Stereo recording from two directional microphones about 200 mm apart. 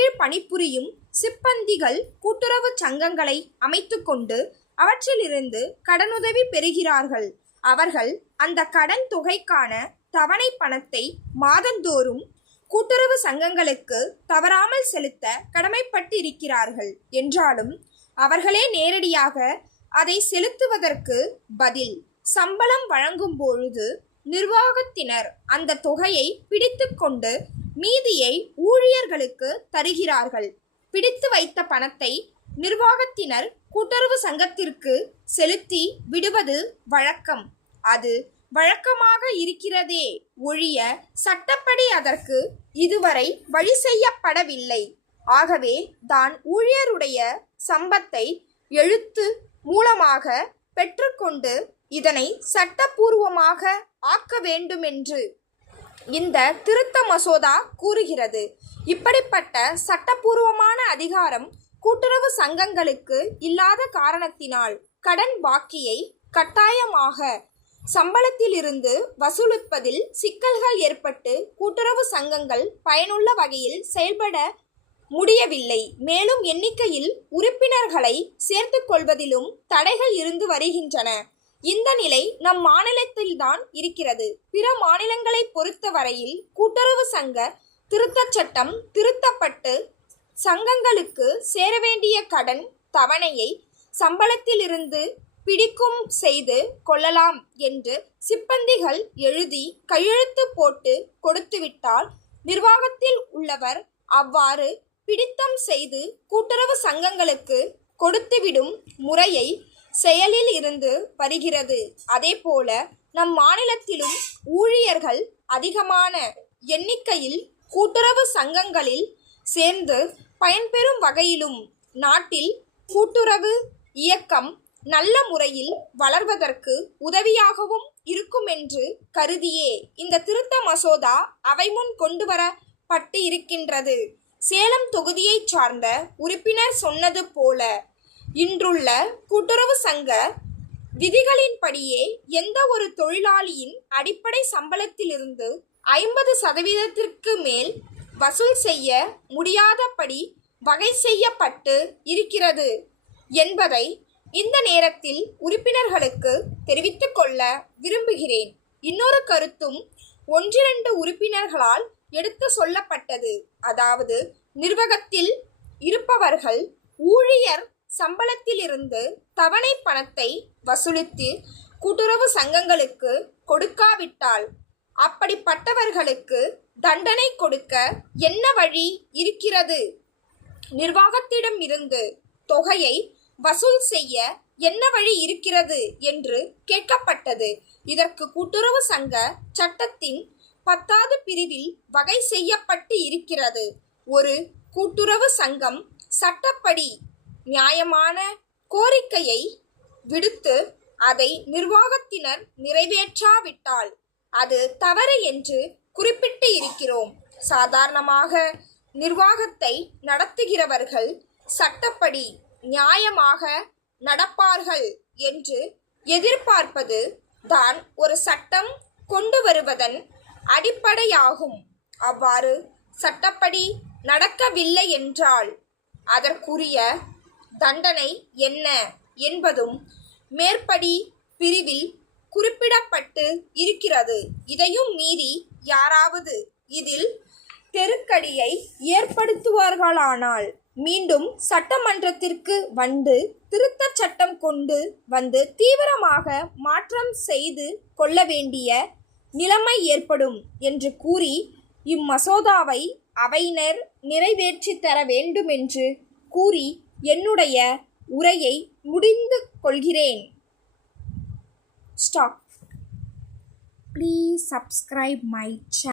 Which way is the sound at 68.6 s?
50° left (ahead or behind).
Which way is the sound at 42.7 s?
35° left (ahead or behind).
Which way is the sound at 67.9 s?
30° left (ahead or behind).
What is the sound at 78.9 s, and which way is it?
A woman's voice, 30° left (ahead or behind).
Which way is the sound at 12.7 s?
25° left (ahead or behind).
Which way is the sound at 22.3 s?
25° left (ahead or behind).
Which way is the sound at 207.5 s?
40° left (ahead or behind).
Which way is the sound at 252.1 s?
20° left (ahead or behind).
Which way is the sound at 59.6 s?
25° left (ahead or behind).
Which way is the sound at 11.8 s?
40° left (ahead or behind).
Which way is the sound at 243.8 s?
20° left (ahead or behind).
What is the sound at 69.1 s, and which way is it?
A woman's voice, 30° left (ahead or behind).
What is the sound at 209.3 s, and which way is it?
A woman's voice, 45° left (ahead or behind).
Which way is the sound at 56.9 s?
25° left (ahead or behind).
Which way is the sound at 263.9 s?
20° left (ahead or behind).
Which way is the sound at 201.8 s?
50° left (ahead or behind).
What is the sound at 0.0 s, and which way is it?
A woman's voice, 20° left (ahead or behind).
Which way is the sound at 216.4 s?
45° left (ahead or behind).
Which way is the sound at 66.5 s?
30° left (ahead or behind).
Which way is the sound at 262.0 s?
25° left (ahead or behind).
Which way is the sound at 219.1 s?
40° left (ahead or behind).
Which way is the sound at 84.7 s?
35° left (ahead or behind).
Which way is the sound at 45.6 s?
60° left (ahead or behind).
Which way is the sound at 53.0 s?
25° left (ahead or behind).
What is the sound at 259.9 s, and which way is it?
A woman's voice, centre (ahead or behind).